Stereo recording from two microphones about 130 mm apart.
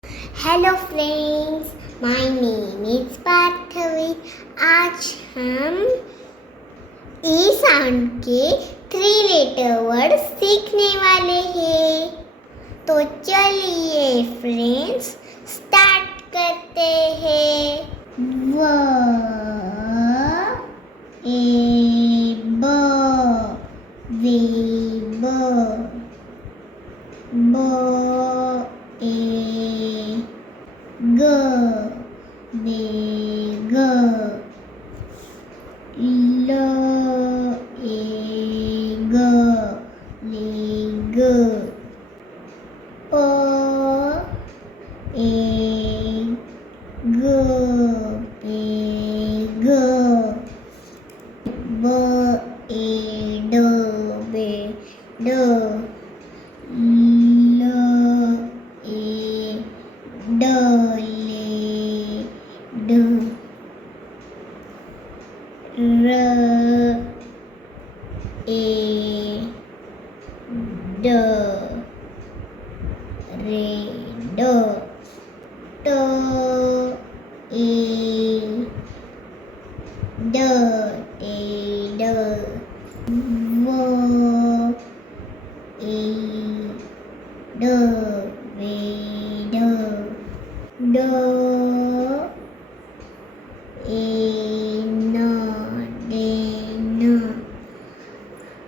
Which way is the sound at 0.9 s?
40° left (ahead or behind).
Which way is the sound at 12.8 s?
25° left (ahead or behind).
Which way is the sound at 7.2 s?
20° left (ahead or behind).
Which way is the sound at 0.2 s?
10° left (ahead or behind).